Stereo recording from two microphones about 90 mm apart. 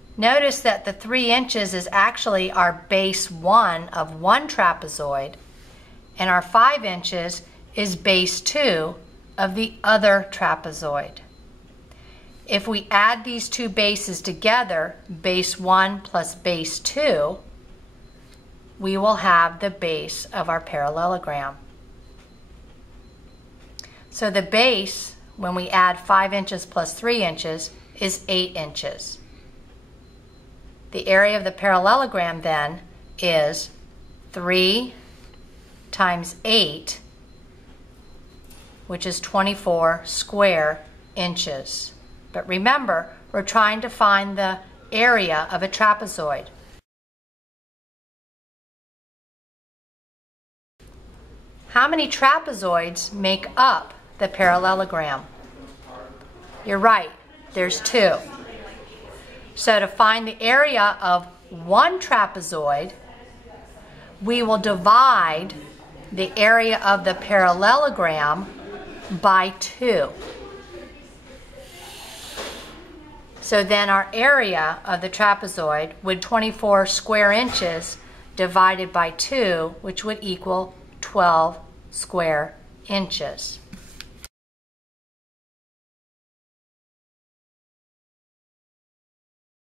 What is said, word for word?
Notice that the three inches is actually our base one of one trapezoid, and our five inches is base two of the other trapezoid. If we add these two bases together, base one plus base two, we will have the base of our parallelogram. So the base, when we add five inches plus three inches, is eight inches. The area of the parallelogram then is three times eight, which is twenty-four square inches. But remember, we're trying to find the area of a trapezoid. How many trapezoids make up the parallelogram? You're right, there's two. So to find the area of one trapezoid, we will divide the area of the parallelogram by two. So then our area of the trapezoid would twenty-four square inches divided by two, which would equal twelve square inches.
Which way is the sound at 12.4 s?
15° left (ahead or behind).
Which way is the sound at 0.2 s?
15° left (ahead or behind).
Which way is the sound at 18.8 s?
15° left (ahead or behind).